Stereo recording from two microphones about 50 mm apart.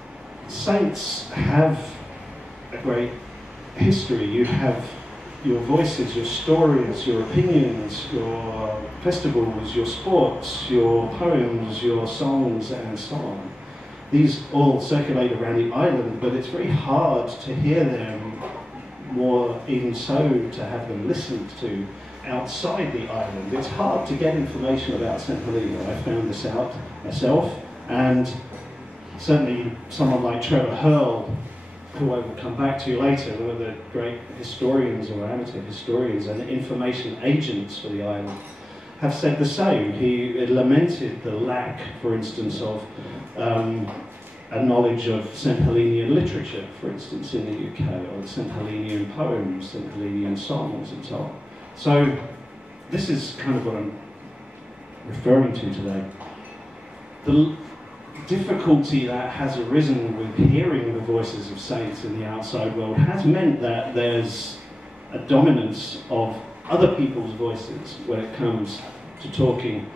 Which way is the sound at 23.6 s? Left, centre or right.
Centre.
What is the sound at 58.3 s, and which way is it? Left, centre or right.
A man's voice, centre.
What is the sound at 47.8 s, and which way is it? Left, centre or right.
Speech, centre.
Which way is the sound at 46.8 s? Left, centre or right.
Centre.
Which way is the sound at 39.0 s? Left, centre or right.
Centre.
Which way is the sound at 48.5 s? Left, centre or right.
Centre.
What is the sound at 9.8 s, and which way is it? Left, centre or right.
Speech, centre.